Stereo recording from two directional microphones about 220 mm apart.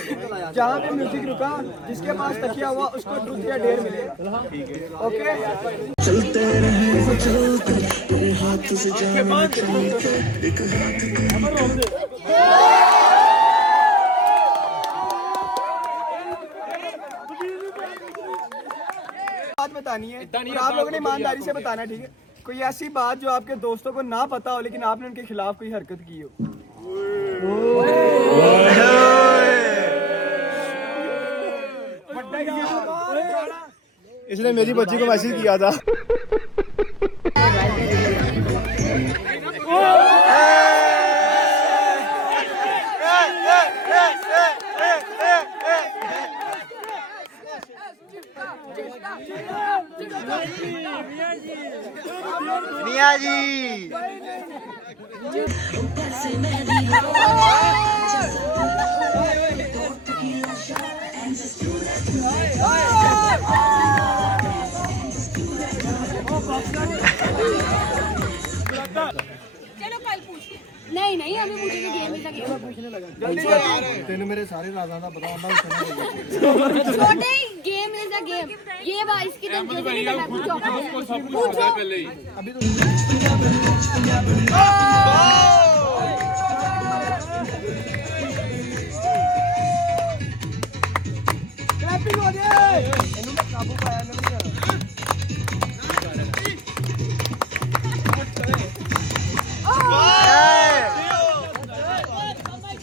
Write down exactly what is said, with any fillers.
जहाँ भी म्यूजिक रुका जिसके पास तकिया हुआ उसको ट्रूथ या डेयर मिलेगा। ठीक है, ओके। चलते रहे वो चलते तेरे हाथ से जाने चलते एक हाथ बात बतानी है और आप लोगों ने ईमानदारी से बताना, ठीक है? कोई ऐसी बात जो आपके दोस्तों को ना पता हो लेकिन आपने उनके खिलाफ कोई हरकत की हो। इसने मेरी बच्ची को मैसेज किया था। मियां जी चलो कल पूछ। नहीं नहीं अभी मुझे तो गेम ही लगे पूछने लगा। जल्दी जल्दी तेरे मेरे सारे राज़ दा बता छोटे गेम इज अ गेम। ये बात इसकी तो जैसे नहीं करना पूछो पूछो पहले ही अभी तो क्लैपिंग हो गई। इन्होंने काबू पाया नहीं।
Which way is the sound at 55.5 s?
30° right (ahead or behind).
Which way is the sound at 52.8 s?
5° left (ahead or behind).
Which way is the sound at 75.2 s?
35° left (ahead or behind).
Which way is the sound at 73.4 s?
45° left (ahead or behind).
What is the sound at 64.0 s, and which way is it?
Music, 15° right (ahead or behind).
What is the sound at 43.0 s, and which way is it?
Crowd, centre (ahead or behind).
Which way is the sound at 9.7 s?
40° right (ahead or behind).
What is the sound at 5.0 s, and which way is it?
Speech, centre (ahead or behind).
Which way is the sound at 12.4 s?
15° right (ahead or behind).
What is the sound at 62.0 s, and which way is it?
Speech, 30° right (ahead or behind).